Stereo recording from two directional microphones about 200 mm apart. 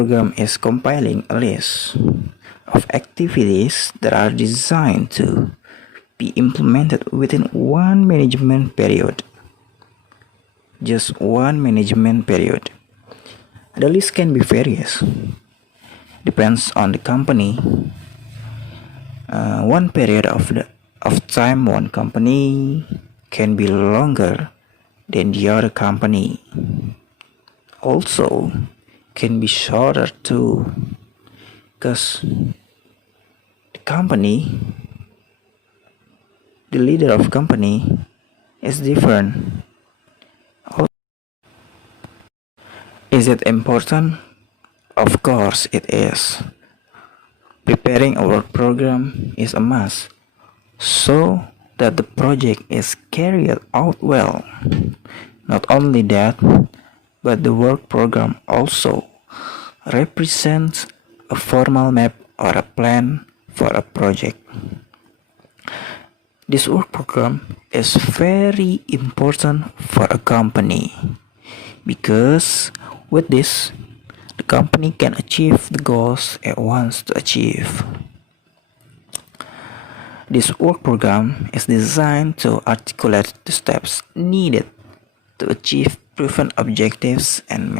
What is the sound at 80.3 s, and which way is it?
Speech, 50° left (ahead or behind).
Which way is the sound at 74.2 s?
50° left (ahead or behind).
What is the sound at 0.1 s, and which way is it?
Speech, 45° left (ahead or behind).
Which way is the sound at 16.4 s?
40° left (ahead or behind).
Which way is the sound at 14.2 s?
90° left.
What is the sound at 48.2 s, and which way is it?
Speech, 50° left (ahead or behind).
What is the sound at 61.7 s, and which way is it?
Speech, 55° left (ahead or behind).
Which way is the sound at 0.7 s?
60° left (ahead or behind).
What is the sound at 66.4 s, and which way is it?
Speech, 45° left (ahead or behind).